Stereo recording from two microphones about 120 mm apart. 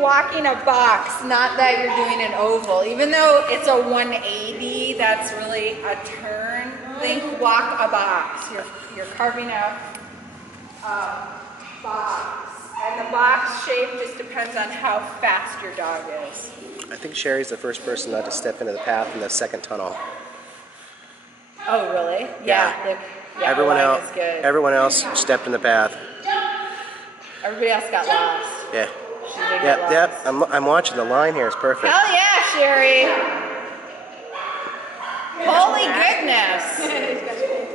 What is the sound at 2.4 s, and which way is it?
A woman's voice, 15° right (ahead or behind).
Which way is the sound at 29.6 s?
15° right (ahead or behind).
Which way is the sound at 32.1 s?
90° right.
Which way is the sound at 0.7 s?
5° right (ahead or behind).